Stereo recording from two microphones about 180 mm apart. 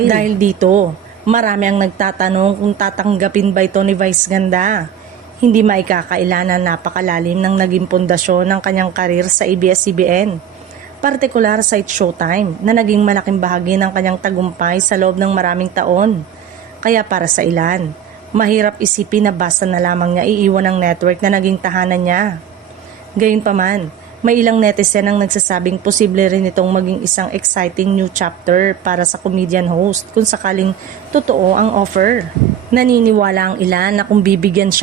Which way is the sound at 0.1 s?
45° right (ahead or behind).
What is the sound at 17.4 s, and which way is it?
A woman's voice, 50° right (ahead or behind).